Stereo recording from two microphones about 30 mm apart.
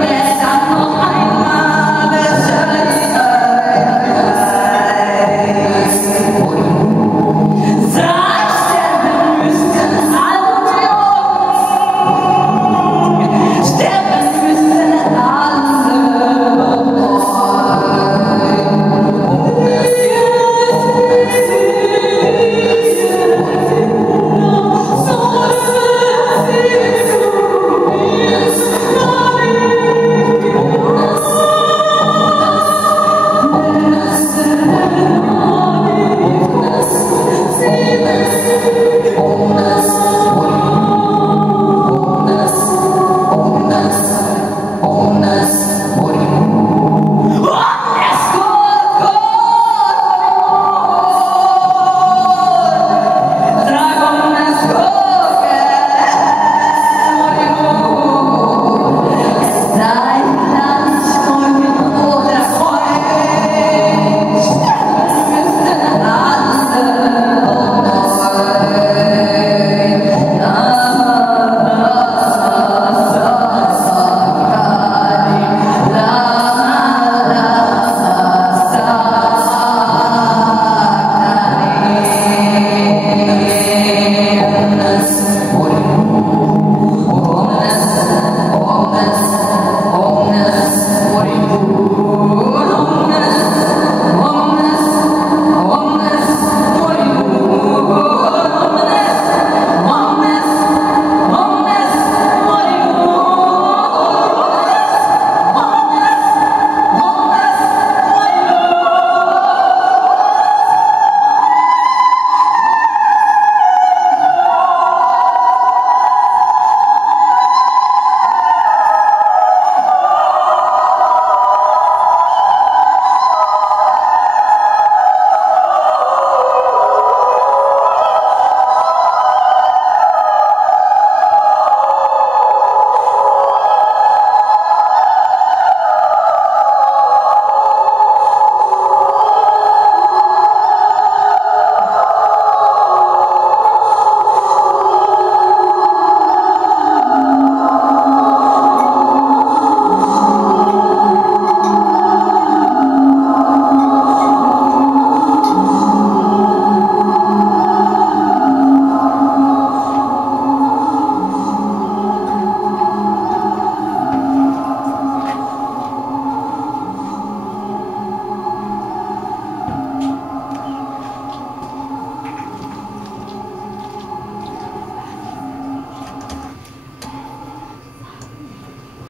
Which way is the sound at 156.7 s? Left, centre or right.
Left.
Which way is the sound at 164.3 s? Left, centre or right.
Centre.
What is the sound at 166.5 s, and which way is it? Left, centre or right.
Music, left.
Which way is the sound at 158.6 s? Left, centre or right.
Left.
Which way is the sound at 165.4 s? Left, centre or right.
Left.